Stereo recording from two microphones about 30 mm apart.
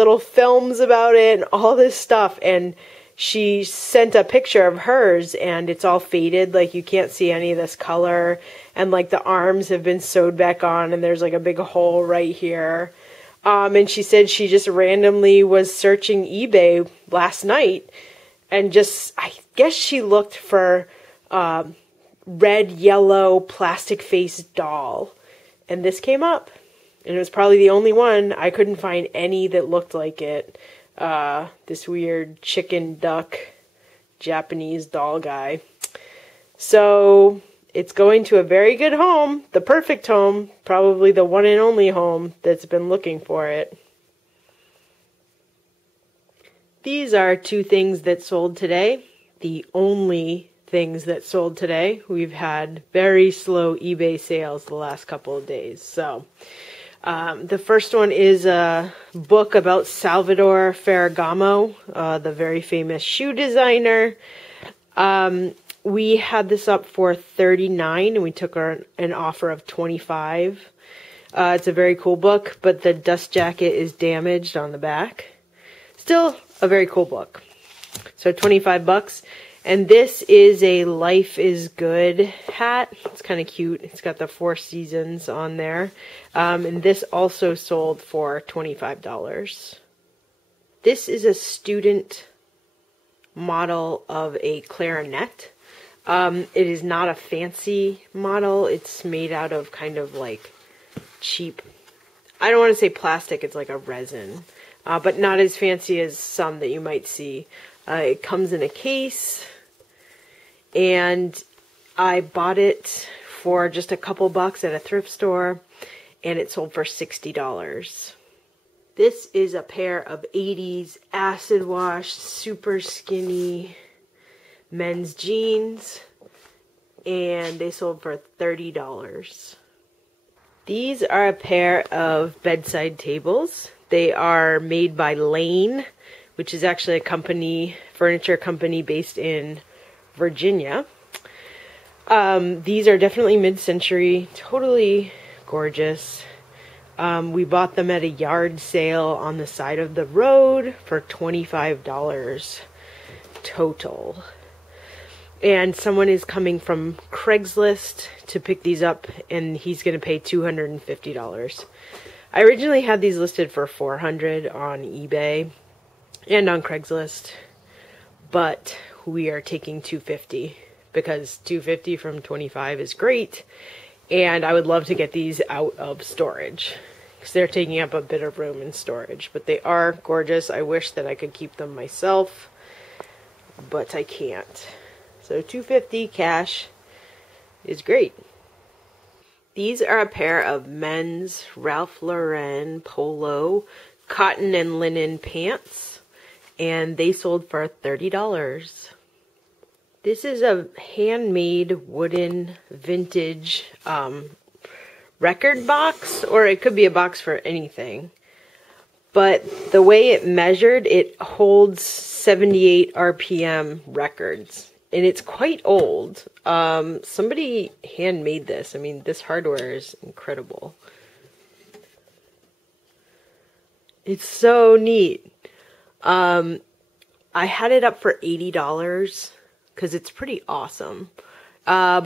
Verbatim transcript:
little films about it and all this stuff, and she sent a picture of hers and it's all faded, like you can't see any of this color, and like the arms have been sewed back on and there's like a big hole right here. Um, and she said she just randomly was searching eBay last night and just, I guess she looked for um, red, yellow, plastic face doll, and this came up. And it was probably the only one. I couldn't find any that looked like it. Uh, this weird chicken duck Japanese doll guy. So it's going to a very good home. The perfect home. Probably the one and only home that's been looking for it. These are two things that sold today. The only things that sold today. We've had very slow eBay sales the last couple of days. So... Um, the first one is a book about Salvador Ferragamo, uh, the very famous shoe designer. Um, we had this up for thirty-nine dollars and we took our, an offer of twenty-five dollars. Uh, it's a very cool book, but the dust jacket is damaged on the back. Still a very cool book. So twenty-five bucks. And this is a Life is Good hat. It's kind of cute. It's got the Four Seasons on there. Um, and this also sold for twenty-five dollars. This is a student model of a clarinet. Um, it is not a fancy model. It's made out of kind of like cheap, I don't want to say plastic, it's like a resin. Uh, but not as fancy as some that you might see. Uh, it comes in a case, and I bought it for just a couple bucks at a thrift store, and it sold for sixty dollars. This is a pair of eighties acid wash, super skinny men's jeans, and they sold for thirty dollars. These are a pair of bedside tables. They are made by Lane, which is actually a company, furniture company based in Virginia. Um, these are definitely mid-century, totally gorgeous. Um, we bought them at a yard sale on the side of the road for twenty-five dollars total. And someone is coming from Craigslist to pick these up, and he's going to pay two hundred fifty dollars. I originally had these listed for four hundred dollars on eBay and on Craigslist, but we are taking two hundred fifty dollars because two hundred fifty dollars from twenty-five dollars is great, and I would love to get these out of storage because they're taking up a bit of room in storage, but they are gorgeous. I wish that I could keep them myself, but I can't. So two hundred fifty dollars cash is great. These are a pair of men's Ralph Lauren polo cotton and linen pants, and they sold for thirty dollars. This is a handmade wooden vintage um, record box, or it could be a box for anything. But the way it measured, it holds seventy-eight R P M records. And it's quite old. Um, somebody handmade this. I mean, this hardware is incredible. It's so neat. Um, I had it up for eighty dollars because it's pretty awesome. Uh,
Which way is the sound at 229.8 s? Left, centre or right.
Right.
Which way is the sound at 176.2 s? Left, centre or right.
Centre.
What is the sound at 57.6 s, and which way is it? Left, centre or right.
Speech, centre.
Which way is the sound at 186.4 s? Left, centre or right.
Centre.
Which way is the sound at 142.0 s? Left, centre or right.
Centre.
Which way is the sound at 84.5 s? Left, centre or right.
Right.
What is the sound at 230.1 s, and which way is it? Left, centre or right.
Speech, centre.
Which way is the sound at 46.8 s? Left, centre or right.
Right.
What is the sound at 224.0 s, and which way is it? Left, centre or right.
Speech, centre.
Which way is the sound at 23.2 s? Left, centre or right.
Centre.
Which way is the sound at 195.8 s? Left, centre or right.
Centre.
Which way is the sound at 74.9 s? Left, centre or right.
Centre.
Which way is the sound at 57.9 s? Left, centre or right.
Centre.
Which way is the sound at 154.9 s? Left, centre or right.
Centre.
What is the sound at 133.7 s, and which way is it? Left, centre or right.
Speech, centre.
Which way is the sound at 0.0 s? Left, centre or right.
Centre.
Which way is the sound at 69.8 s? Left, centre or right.
Centre.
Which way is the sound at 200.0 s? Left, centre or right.
Centre.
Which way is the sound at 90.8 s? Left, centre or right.
Centre.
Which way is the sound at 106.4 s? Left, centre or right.
Centre.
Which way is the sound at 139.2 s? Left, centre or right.
Centre.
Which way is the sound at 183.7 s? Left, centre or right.
Centre.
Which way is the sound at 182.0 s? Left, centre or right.
Centre.